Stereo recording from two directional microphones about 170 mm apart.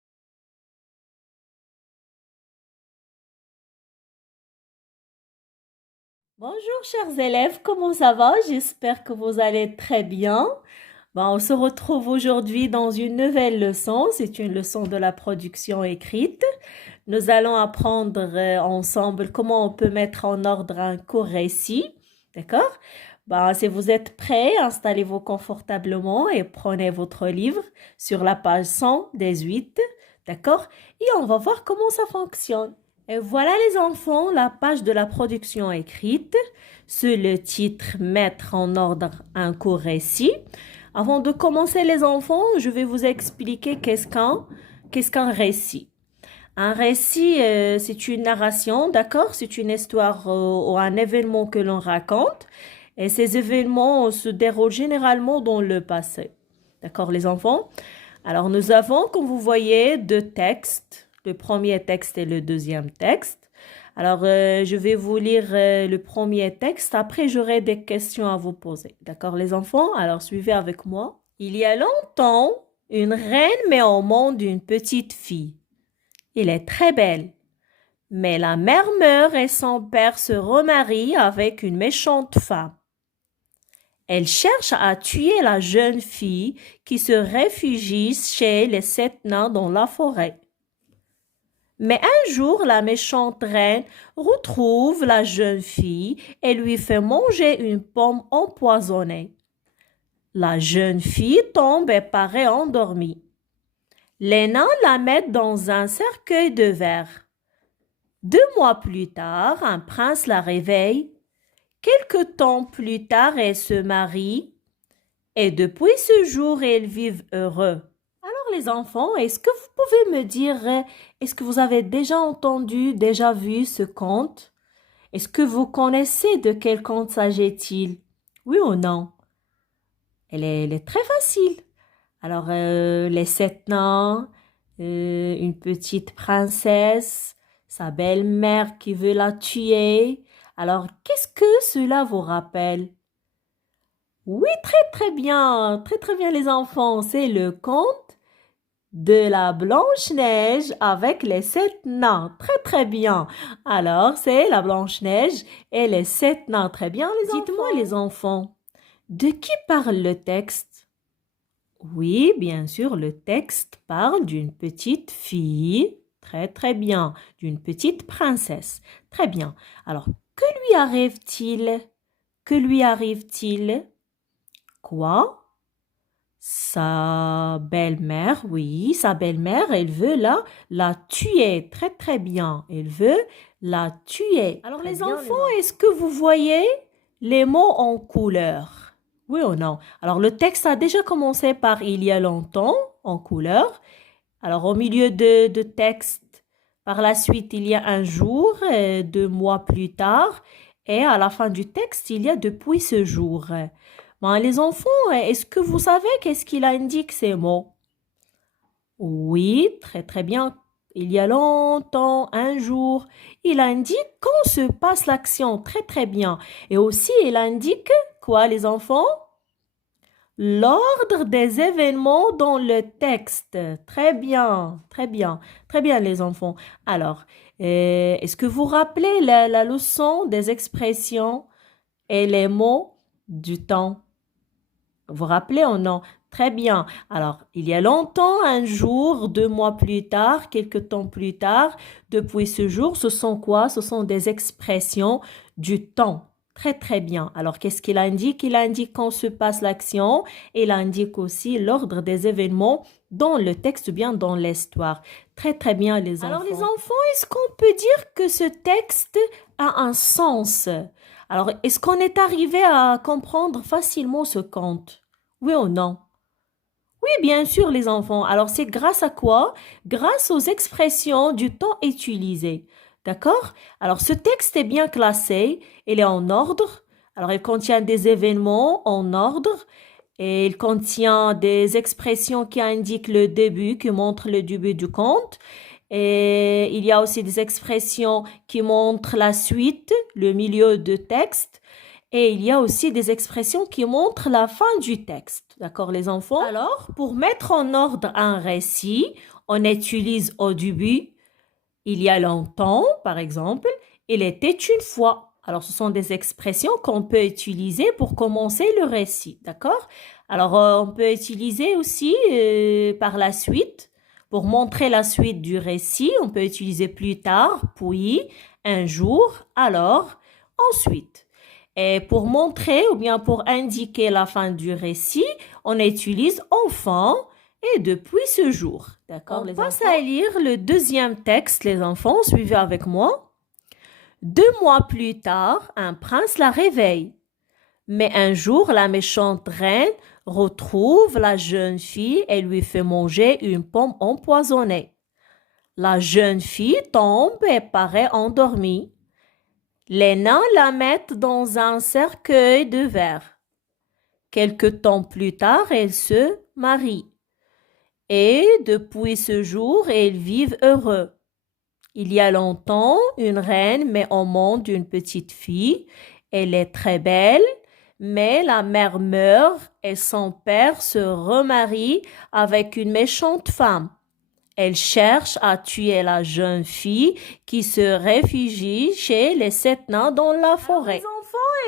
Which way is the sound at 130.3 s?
30° left (ahead or behind).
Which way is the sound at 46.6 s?
50° left (ahead or behind).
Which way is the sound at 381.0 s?
15° left (ahead or behind).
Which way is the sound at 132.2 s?
35° left (ahead or behind).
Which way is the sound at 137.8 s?
30° left (ahead or behind).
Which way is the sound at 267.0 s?
35° left (ahead or behind).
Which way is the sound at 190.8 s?
40° left (ahead or behind).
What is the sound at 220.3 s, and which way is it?
Speech, 40° left (ahead or behind).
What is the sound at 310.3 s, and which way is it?
A woman's voice, 45° left (ahead or behind).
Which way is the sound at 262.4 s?
40° left (ahead or behind).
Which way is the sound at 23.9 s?
35° left (ahead or behind).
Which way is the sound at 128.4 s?
30° left (ahead or behind).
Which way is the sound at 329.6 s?
45° left (ahead or behind).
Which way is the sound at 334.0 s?
55° left (ahead or behind).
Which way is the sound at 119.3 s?
35° left (ahead or behind).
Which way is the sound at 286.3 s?
35° left (ahead or behind).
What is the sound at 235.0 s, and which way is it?
Speech, 30° left (ahead or behind).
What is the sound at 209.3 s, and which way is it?
A woman's voice, 35° left (ahead or behind).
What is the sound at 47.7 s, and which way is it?
A woman's voice, 55° left (ahead or behind).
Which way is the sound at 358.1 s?
55° left (ahead or behind).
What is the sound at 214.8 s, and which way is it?
Speech, 35° left (ahead or behind).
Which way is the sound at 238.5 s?
40° left (ahead or behind).